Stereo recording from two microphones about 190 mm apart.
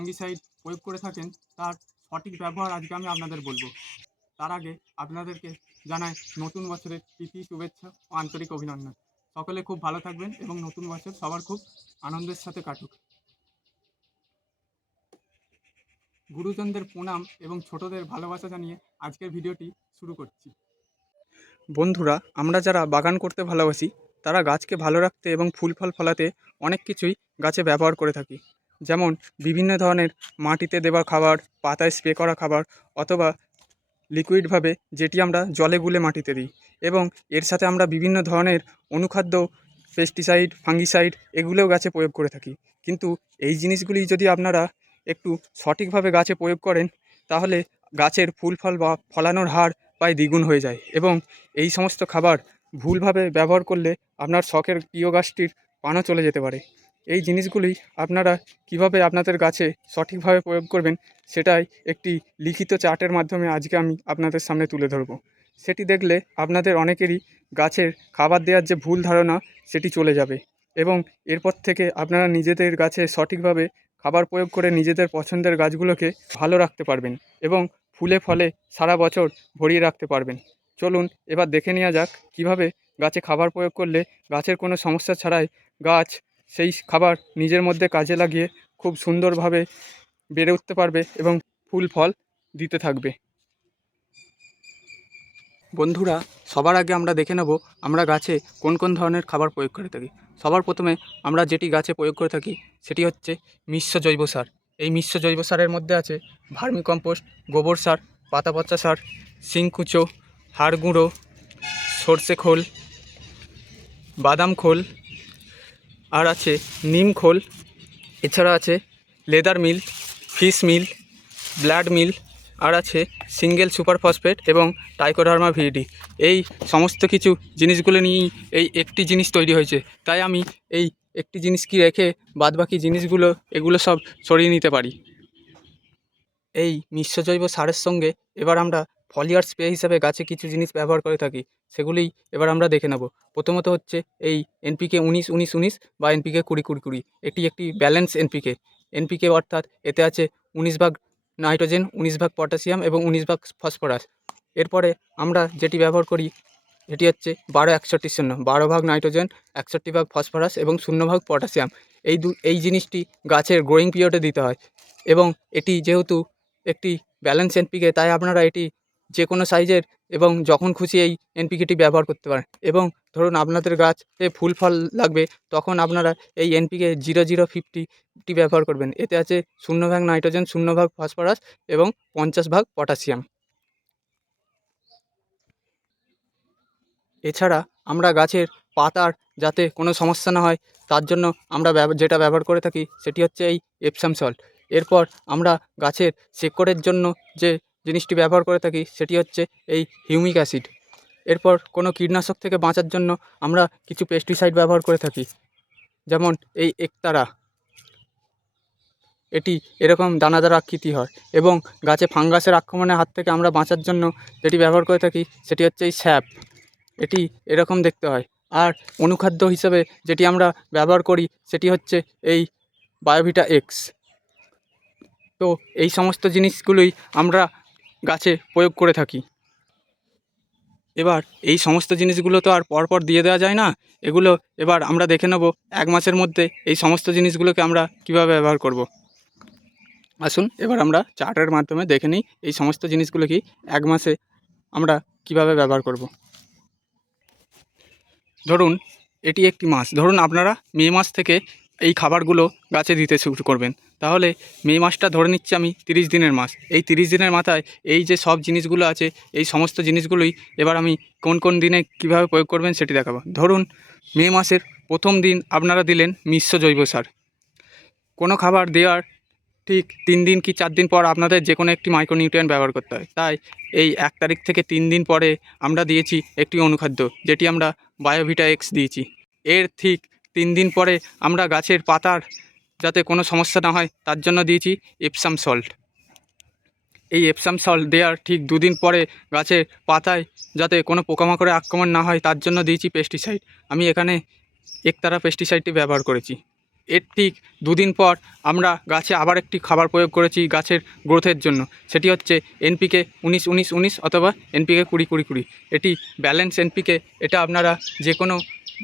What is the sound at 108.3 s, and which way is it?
Speech, 20° right (ahead or behind).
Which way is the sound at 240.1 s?
Centre (ahead or behind).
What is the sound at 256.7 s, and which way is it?
Speech, 20° right (ahead or behind).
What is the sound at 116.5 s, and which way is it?
Speech, 10° right (ahead or behind).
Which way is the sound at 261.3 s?
5° right (ahead or behind).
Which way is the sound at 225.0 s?
Centre (ahead or behind).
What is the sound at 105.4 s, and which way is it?
Speech, 20° right (ahead or behind).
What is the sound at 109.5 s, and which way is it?
Speech, centre (ahead or behind).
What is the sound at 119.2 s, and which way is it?
Speech, 5° right (ahead or behind).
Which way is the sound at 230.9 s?
Centre (ahead or behind).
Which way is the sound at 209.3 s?
5° left (ahead or behind).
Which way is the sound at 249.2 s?
20° right (ahead or behind).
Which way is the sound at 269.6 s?
20° right (ahead or behind).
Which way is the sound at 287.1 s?
10° right (ahead or behind).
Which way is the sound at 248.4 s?
5° right (ahead or behind).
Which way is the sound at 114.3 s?
Centre (ahead or behind).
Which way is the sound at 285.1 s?
Centre (ahead or behind).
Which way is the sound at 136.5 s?
Centre (ahead or behind).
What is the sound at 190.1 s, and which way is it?
A man's voice, centre (ahead or behind).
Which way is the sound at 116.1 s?
Centre (ahead or behind).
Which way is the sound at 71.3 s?
15° right (ahead or behind).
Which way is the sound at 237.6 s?
Centre (ahead or behind).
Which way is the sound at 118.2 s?
10° right (ahead or behind).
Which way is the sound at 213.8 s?
5° left (ahead or behind).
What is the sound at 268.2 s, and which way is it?
A man's voice, 15° right (ahead or behind).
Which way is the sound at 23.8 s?
15° right (ahead or behind).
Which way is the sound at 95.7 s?
5° right (ahead or behind).